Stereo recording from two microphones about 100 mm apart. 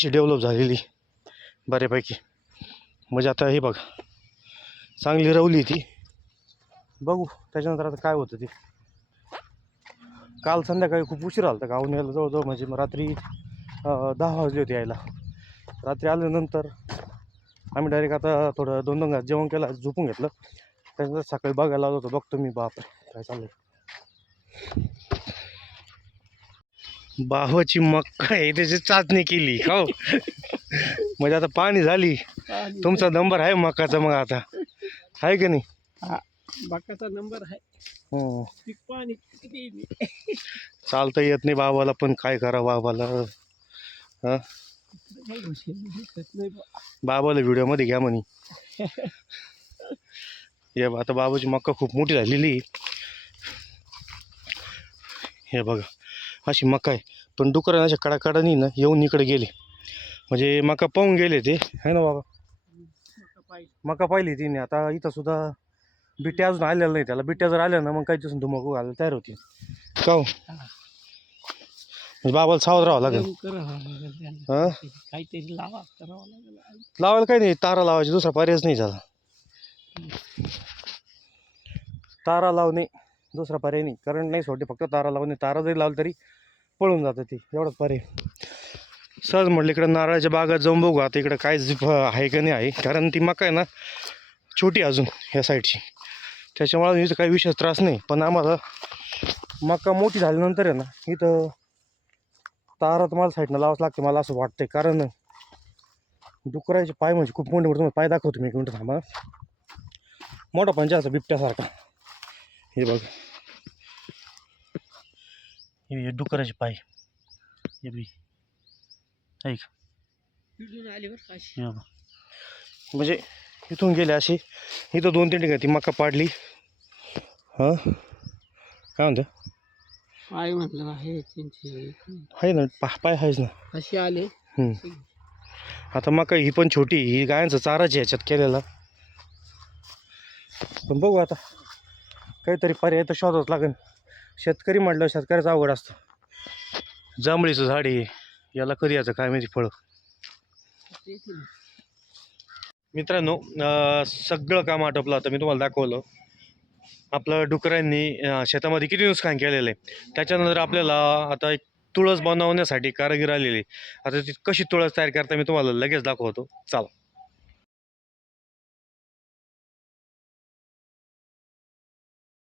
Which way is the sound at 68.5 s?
25° right (ahead or behind).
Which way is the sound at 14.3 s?
20° right (ahead or behind).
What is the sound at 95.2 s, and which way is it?
Speech, 45° right (ahead or behind).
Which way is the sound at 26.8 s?
15° right (ahead or behind).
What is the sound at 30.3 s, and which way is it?
Speech, 35° right (ahead or behind).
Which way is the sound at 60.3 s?
25° right (ahead or behind).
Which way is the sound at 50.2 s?
10° right (ahead or behind).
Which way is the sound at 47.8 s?
5° right (ahead or behind).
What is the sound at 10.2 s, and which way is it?
Speech, 20° right (ahead or behind).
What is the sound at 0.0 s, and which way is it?
Speech, 15° right (ahead or behind).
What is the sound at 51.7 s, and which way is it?
Speech, 30° right (ahead or behind).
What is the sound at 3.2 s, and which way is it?
Speech, 15° right (ahead or behind).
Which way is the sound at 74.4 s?
5° left (ahead or behind).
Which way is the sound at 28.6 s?
40° right (ahead or behind).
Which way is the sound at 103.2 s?
25° right (ahead or behind).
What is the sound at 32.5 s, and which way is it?
Speech, 10° right (ahead or behind).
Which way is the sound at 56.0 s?
20° right (ahead or behind).